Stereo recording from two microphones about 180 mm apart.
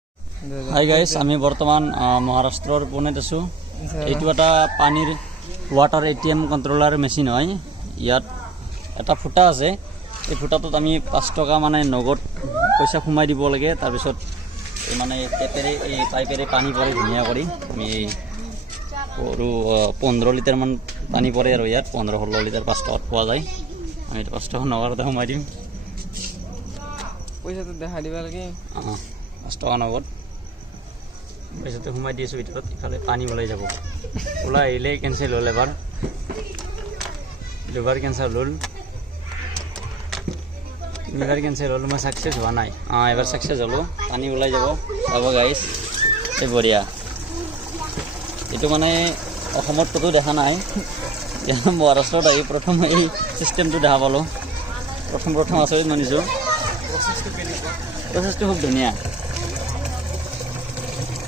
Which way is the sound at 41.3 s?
75° right (ahead or behind).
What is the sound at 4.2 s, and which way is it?
A man's voice, 30° right (ahead or behind).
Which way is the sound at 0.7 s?
25° right (ahead or behind).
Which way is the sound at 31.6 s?
80° right.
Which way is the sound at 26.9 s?
Centre (ahead or behind).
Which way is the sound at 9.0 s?
35° right (ahead or behind).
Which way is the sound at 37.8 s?
70° right (ahead or behind).